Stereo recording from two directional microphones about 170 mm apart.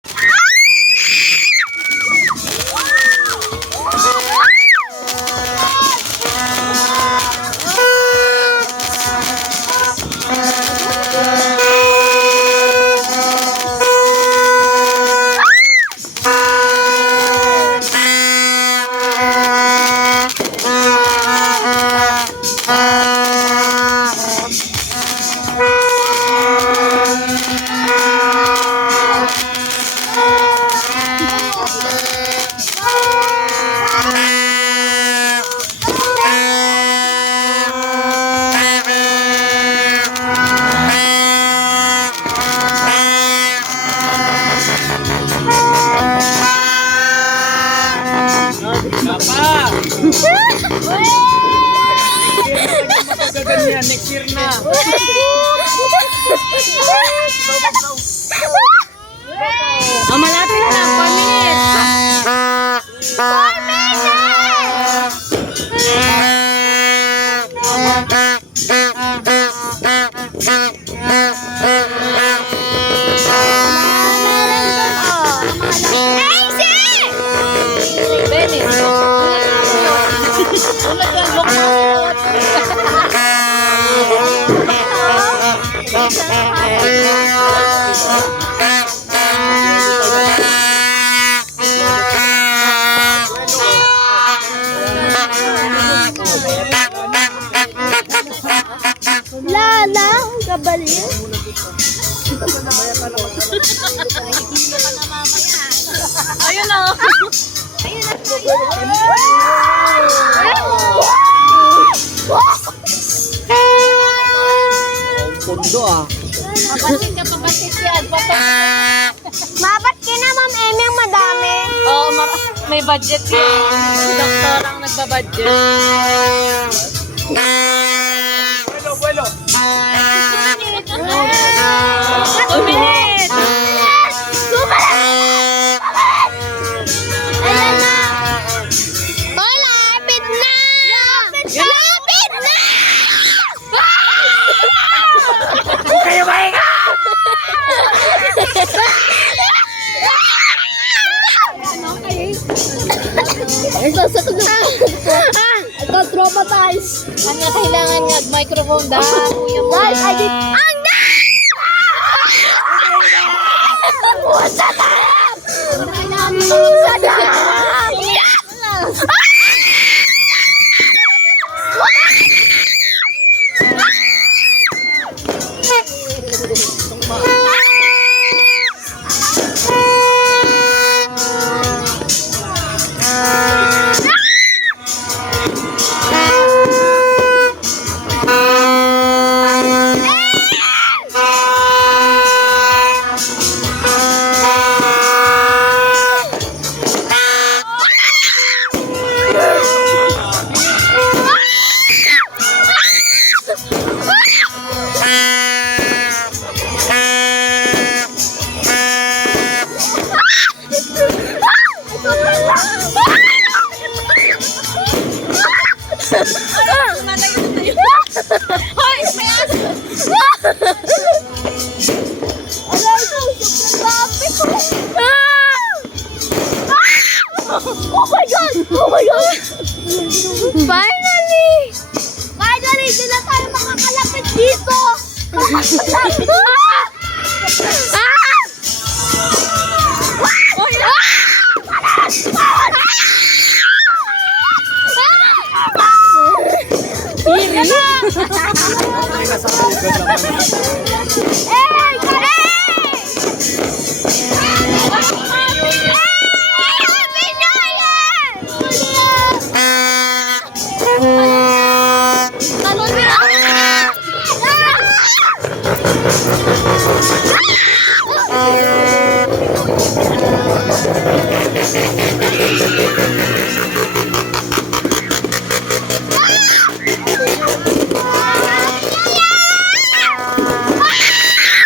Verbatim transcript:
Next year na. Oh, malapit na. Four minutes! Lala, kabaliw. Ayun na. Ayun na. Pundo ah. Mabatit ka, pabatit yan. Mabat ka na, Ma'am Emeng, madami. Oo, may budget yan. Si doktor ang nagbabudget. Buelo, buelo. Two minutes. Two minutes. Ayan na. Oh, lapit na. Lapit na. Kayo ba ikaw? Ito, sa ito na. Ito, traumatize. Ang nga kailangan nga, microphone dahil. Guys, I did... Ang na! Sa tarap! Sa tarap! Hoy, may aso! Aray ko, lapit ko! Oh my God! Oh my God! Finally! Finally! Di na tayo makakalapit dito!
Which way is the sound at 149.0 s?
35° right (ahead or behind).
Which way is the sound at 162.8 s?
35° right (ahead or behind).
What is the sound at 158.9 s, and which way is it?
Music, 10° right (ahead or behind).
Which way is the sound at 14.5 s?
15° left (ahead or behind).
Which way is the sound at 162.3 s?
30° right (ahead or behind).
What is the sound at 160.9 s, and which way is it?
Screaming, 55° right (ahead or behind).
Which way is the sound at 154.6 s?
35° right (ahead or behind).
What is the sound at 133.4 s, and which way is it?
Child singing, 70° left (ahead or behind).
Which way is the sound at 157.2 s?
30° right (ahead or behind).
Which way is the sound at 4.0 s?
10° left (ahead or behind).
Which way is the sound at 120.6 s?
30° right (ahead or behind).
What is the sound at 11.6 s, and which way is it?
Siren, 5° left (ahead or behind).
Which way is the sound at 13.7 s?
15° left (ahead or behind).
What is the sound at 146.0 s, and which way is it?
Screaming, 5° right (ahead or behind).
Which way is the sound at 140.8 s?
25° right (ahead or behind).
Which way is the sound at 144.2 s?
35° right (ahead or behind).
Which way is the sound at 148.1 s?
20° right (ahead or behind).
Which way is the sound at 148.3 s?
40° right (ahead or behind).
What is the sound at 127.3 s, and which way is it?
Music, 80° left.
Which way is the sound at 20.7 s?
20° left (ahead or behind).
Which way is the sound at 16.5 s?
10° left (ahead or behind).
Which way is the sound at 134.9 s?
70° left (ahead or behind).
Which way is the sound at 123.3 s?
35° left (ahead or behind).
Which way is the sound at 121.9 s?
5° right (ahead or behind).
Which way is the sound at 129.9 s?
60° left (ahead or behind).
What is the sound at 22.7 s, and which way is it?
Music, 15° left (ahead or behind).